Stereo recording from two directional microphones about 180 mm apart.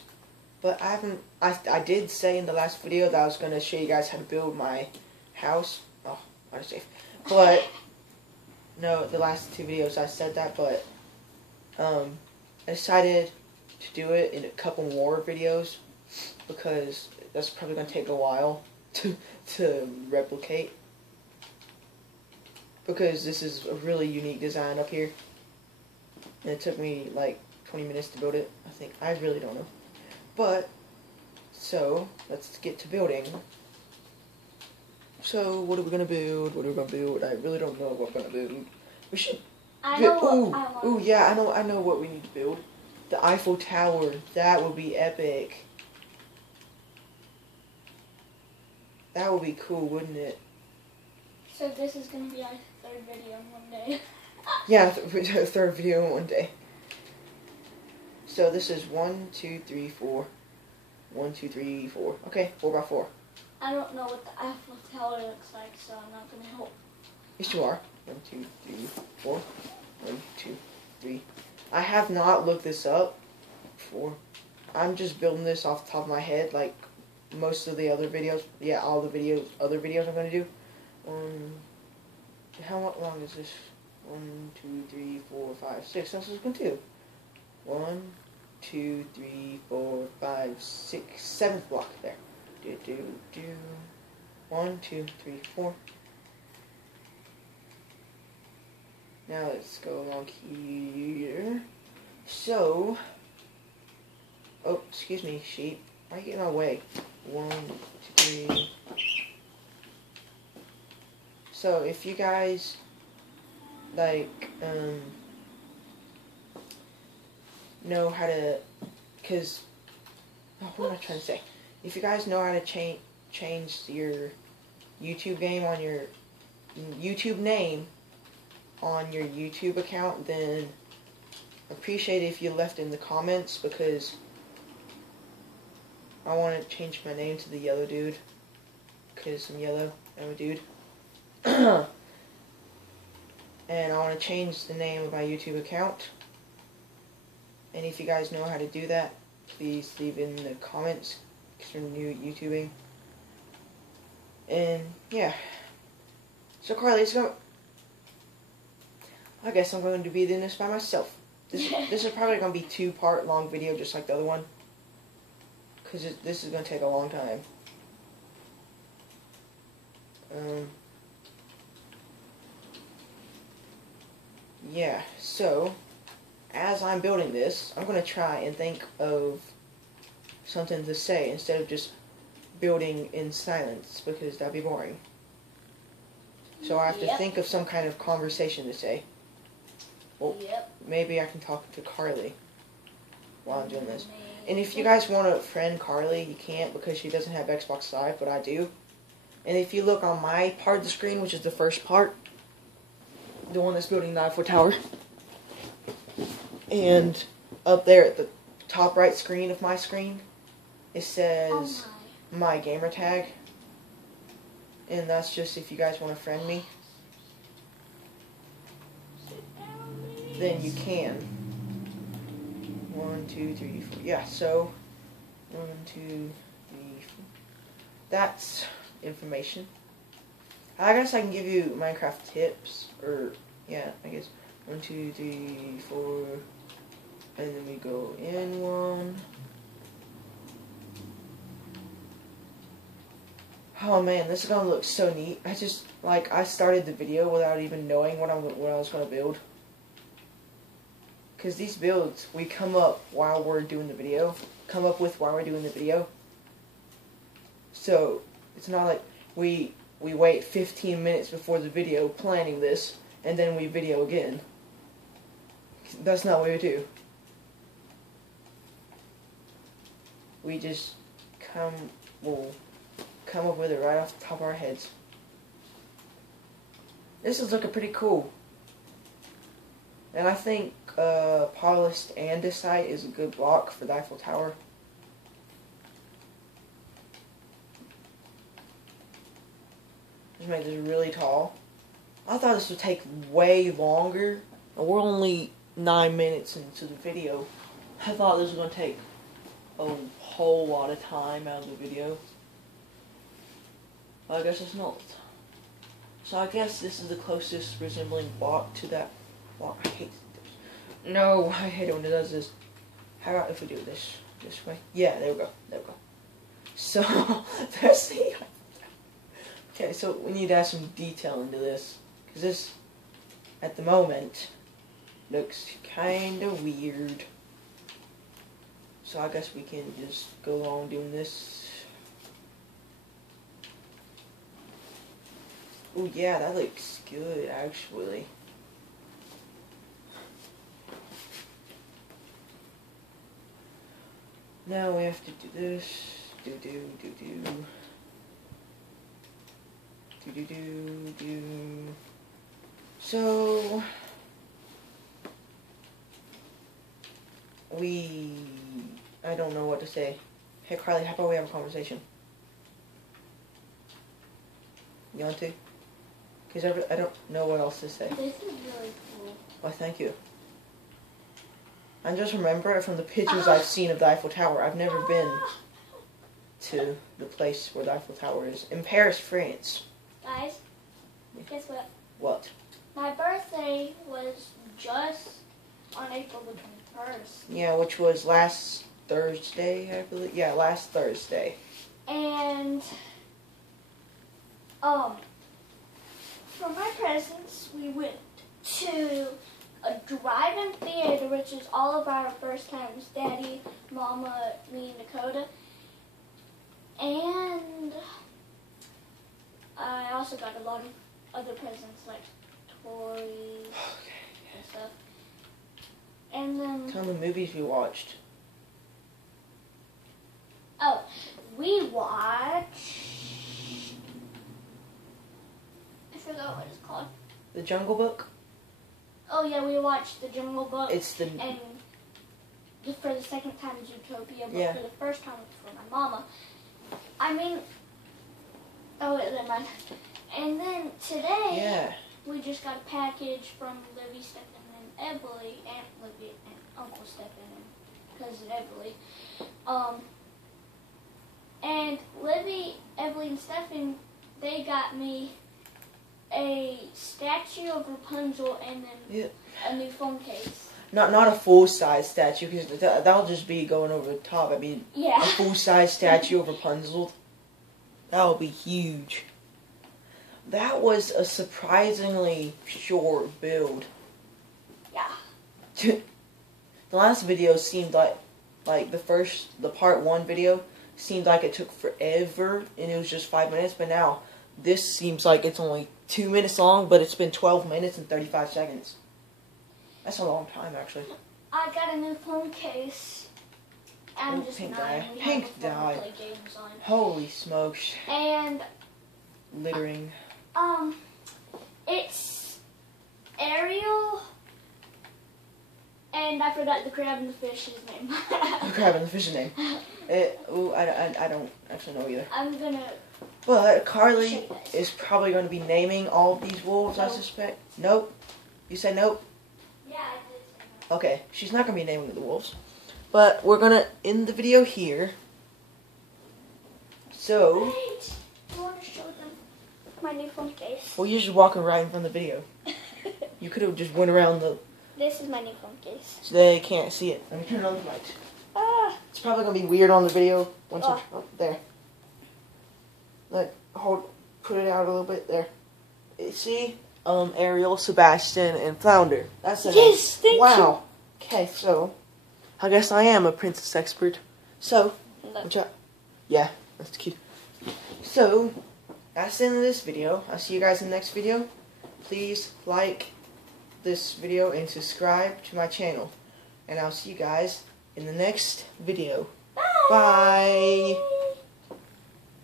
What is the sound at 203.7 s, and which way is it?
Speech, 55° right (ahead or behind).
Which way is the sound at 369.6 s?
55° right (ahead or behind).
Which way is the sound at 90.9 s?
55° right (ahead or behind).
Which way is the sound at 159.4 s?
55° right (ahead or behind).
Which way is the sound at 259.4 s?
55° right (ahead or behind).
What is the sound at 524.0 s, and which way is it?
Speech, 45° right (ahead or behind).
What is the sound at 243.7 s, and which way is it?
Speech, 55° right (ahead or behind).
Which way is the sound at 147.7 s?
60° right (ahead or behind).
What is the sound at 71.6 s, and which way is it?
Speech, 55° right (ahead or behind).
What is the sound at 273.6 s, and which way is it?
Speech, 55° right (ahead or behind).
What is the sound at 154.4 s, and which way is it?
Speech, 55° right (ahead or behind).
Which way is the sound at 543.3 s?
35° right (ahead or behind).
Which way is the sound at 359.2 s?
55° right (ahead or behind).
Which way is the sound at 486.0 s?
45° right (ahead or behind).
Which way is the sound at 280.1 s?
55° right (ahead or behind).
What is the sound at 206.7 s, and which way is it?
Speech, 40° right (ahead or behind).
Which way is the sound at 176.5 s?
60° right (ahead or behind).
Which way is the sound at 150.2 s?
60° right (ahead or behind).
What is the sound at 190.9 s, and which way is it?
Speech, 55° right (ahead or behind).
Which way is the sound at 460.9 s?
55° right (ahead or behind).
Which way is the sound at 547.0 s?
30° right (ahead or behind).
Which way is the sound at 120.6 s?
55° right (ahead or behind).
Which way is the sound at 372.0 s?
55° right (ahead or behind).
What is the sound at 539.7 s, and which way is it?
Speech, 35° right (ahead or behind).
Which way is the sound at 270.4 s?
55° right (ahead or behind).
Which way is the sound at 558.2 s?
50° right (ahead or behind).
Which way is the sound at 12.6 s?
55° right (ahead or behind).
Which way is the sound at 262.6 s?
55° right (ahead or behind).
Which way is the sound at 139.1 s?
55° right (ahead or behind).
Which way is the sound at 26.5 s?
60° right (ahead or behind).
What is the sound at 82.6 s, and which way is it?
Speech, 60° right (ahead or behind).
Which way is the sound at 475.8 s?
55° right (ahead or behind).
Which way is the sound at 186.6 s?
60° right (ahead or behind).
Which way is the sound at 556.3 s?
25° right (ahead or behind).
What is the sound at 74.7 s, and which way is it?
Speech, 55° right (ahead or behind).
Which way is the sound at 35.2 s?
55° right (ahead or behind).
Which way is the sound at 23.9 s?
55° right (ahead or behind).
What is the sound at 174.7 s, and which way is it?
Speech, 60° right (ahead or behind).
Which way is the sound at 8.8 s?
55° right (ahead or behind).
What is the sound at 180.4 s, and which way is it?
Speech, 60° right (ahead or behind).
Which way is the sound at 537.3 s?
50° right (ahead or behind).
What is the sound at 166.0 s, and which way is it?
Speech, 60° right (ahead or behind).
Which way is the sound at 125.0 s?
55° right (ahead or behind).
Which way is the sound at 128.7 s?
55° right (ahead or behind).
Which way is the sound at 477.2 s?
55° right (ahead or behind).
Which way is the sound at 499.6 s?
55° right (ahead or behind).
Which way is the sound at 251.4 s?
55° right (ahead or behind).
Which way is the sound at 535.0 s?
30° right (ahead or behind).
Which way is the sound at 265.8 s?
60° right (ahead or behind).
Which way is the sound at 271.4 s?
55° right (ahead or behind).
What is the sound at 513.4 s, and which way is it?
Speech, 55° right (ahead or behind).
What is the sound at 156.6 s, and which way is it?
Speech, 60° right (ahead or behind).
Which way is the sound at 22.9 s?
60° right (ahead or behind).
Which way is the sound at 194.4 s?
60° right (ahead or behind).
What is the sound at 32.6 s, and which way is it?
Speech, 55° right (ahead or behind).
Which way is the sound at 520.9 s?
55° right (ahead or behind).